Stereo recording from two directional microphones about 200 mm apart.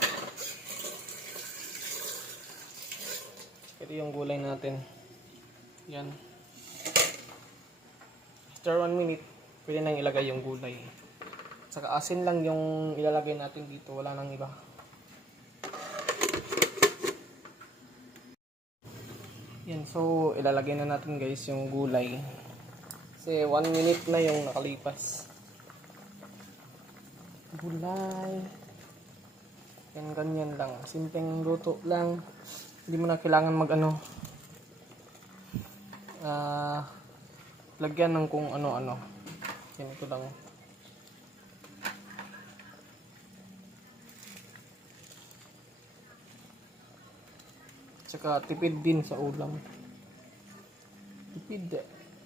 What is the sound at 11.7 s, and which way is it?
Speech, 15° right (ahead or behind).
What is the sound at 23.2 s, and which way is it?
Speech, 20° right (ahead or behind).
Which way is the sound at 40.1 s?
15° right (ahead or behind).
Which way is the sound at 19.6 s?
10° right (ahead or behind).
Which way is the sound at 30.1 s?
10° right (ahead or behind).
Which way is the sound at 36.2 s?
15° right (ahead or behind).